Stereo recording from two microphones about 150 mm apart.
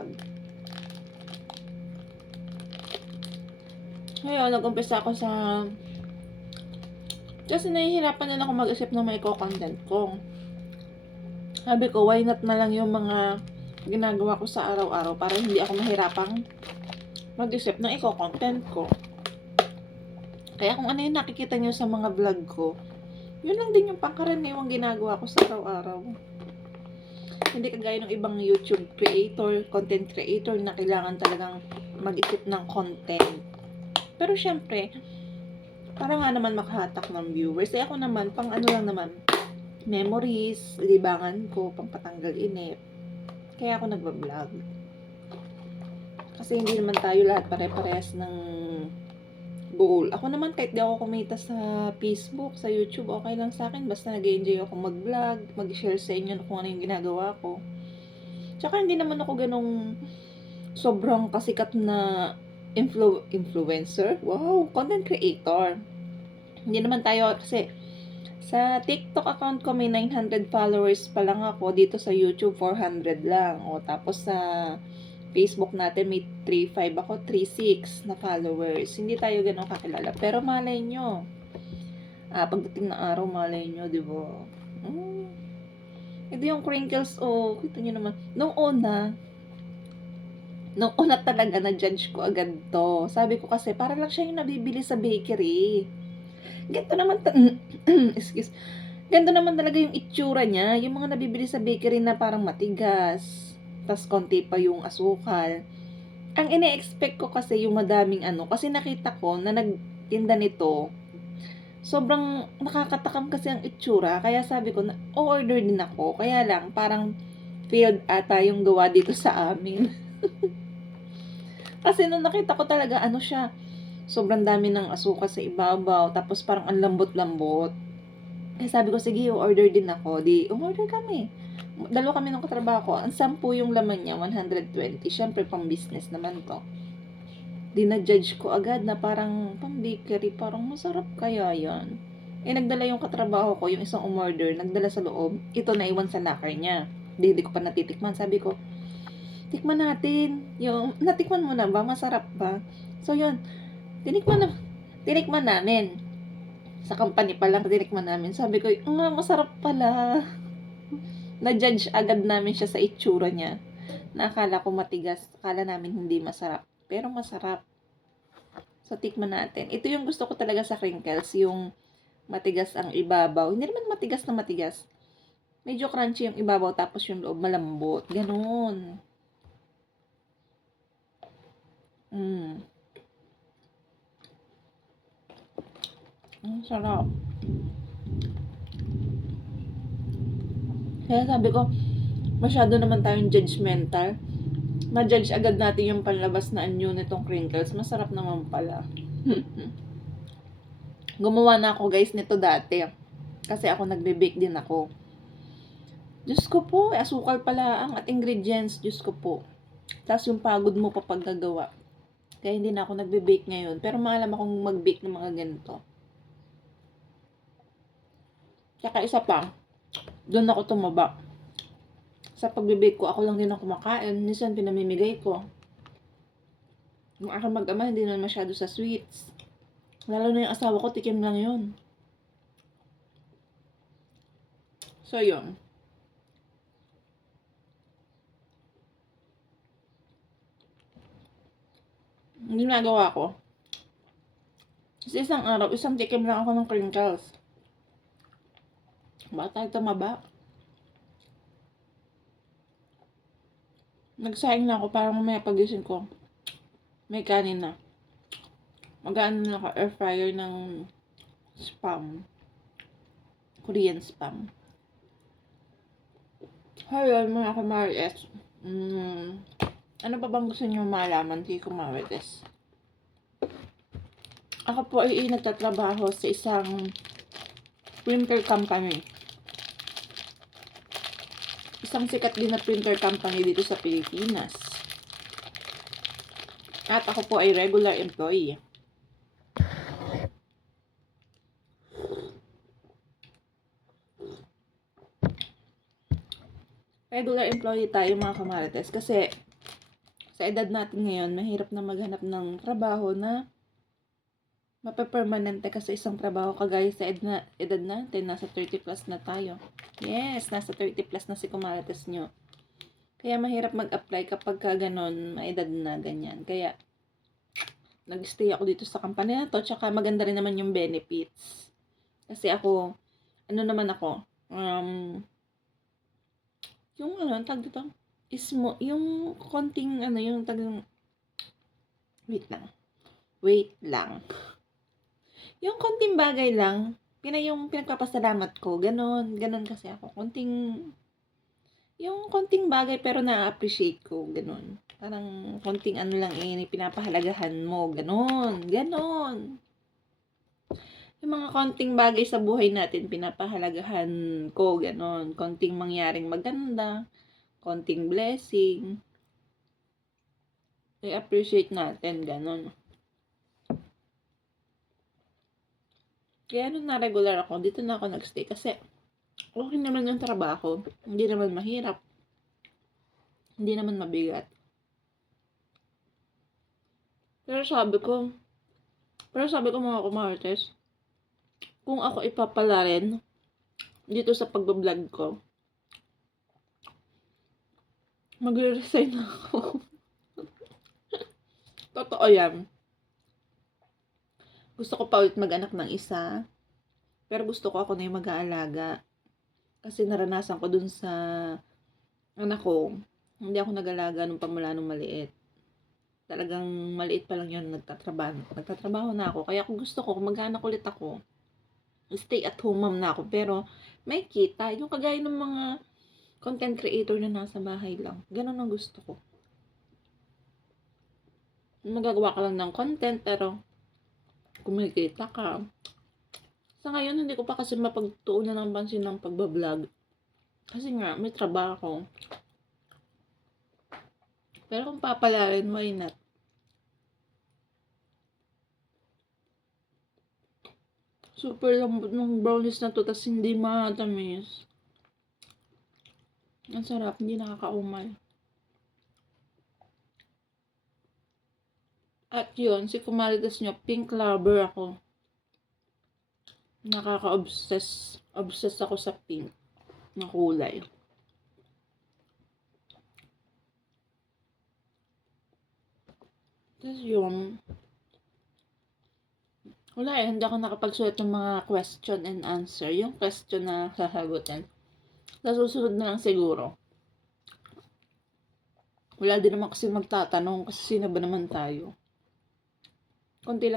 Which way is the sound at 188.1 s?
35° right (ahead or behind).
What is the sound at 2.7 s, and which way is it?
Crack, 10° right (ahead or behind).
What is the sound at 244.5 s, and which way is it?
Speech, 30° right (ahead or behind).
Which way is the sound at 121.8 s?
30° right (ahead or behind).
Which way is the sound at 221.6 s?
30° right (ahead or behind).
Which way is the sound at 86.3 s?
30° right (ahead or behind).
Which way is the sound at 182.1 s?
35° right (ahead or behind).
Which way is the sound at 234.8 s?
35° right (ahead or behind).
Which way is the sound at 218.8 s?
35° right (ahead or behind).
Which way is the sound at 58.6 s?
30° right (ahead or behind).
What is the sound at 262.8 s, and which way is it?
Squish, 30° right (ahead or behind).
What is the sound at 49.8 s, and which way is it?
Speech, 30° right (ahead or behind).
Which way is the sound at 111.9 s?
35° right (ahead or behind).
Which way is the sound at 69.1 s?
30° right (ahead or behind).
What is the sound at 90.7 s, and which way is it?
Speech, 30° right (ahead or behind).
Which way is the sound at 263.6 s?
30° right (ahead or behind).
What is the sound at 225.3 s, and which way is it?
Typing, centre (ahead or behind).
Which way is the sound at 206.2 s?
30° right (ahead or behind).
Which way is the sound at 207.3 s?
35° right (ahead or behind).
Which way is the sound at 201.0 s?
30° right (ahead or behind).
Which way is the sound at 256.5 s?
30° right (ahead or behind).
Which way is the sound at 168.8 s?
30° right (ahead or behind).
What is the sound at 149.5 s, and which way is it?
A woman's voice, 30° right (ahead or behind).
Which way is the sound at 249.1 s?
30° right (ahead or behind).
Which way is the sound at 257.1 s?
30° right (ahead or behind).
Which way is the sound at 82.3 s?
30° right (ahead or behind).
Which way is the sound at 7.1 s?
35° right (ahead or behind).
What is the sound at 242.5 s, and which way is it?
Speech, 35° right (ahead or behind).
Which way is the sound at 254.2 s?
30° right (ahead or behind).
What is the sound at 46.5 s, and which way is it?
Speech, 25° right (ahead or behind).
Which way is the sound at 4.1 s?
35° right (ahead or behind).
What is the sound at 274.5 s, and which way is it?
Speech, 30° right (ahead or behind).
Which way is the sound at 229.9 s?
30° right (ahead or behind).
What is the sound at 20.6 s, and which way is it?
Speech, 35° right (ahead or behind).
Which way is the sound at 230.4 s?
30° right (ahead or behind).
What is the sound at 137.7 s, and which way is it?
A woman's voice, 30° right (ahead or behind).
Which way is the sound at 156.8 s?
25° right (ahead or behind).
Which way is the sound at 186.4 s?
30° right (ahead or behind).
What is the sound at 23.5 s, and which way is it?
A woman's voice, 30° right (ahead or behind).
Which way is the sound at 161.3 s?
25° right (ahead or behind).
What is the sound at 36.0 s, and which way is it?
A woman's voice, 30° right (ahead or behind).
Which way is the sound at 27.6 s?
30° right (ahead or behind).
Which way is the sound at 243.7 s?
30° right (ahead or behind).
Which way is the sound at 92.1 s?
30° right (ahead or behind).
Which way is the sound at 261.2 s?
30° right (ahead or behind).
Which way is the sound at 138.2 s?
30° right (ahead or behind).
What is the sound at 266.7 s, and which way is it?
Speech, 30° right (ahead or behind).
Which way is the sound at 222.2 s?
30° right (ahead or behind).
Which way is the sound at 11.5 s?
30° right (ahead or behind).